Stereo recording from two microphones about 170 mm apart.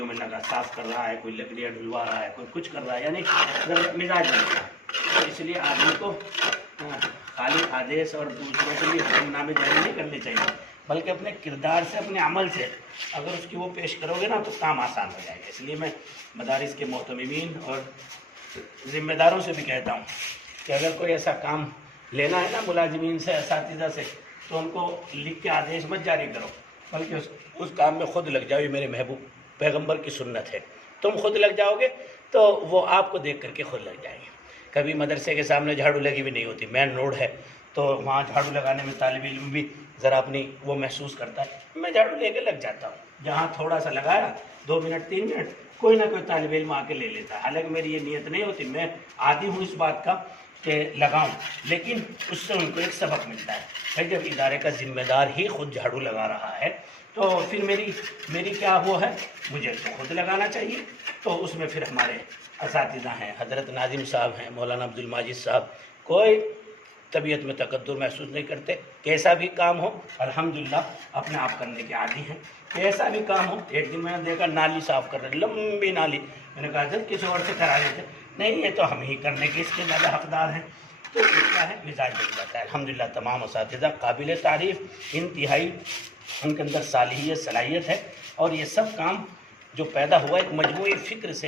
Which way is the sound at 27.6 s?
Centre (ahead or behind).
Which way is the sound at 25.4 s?
5° right (ahead or behind).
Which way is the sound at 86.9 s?
Centre (ahead or behind).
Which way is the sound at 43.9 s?
5° right (ahead or behind).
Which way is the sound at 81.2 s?
20° right (ahead or behind).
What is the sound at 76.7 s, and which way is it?
Speech, 15° right (ahead or behind).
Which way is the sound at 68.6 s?
5° left (ahead or behind).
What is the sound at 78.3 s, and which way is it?
A man's voice, centre (ahead or behind).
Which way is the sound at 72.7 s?
5° right (ahead or behind).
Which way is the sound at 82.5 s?
Centre (ahead or behind).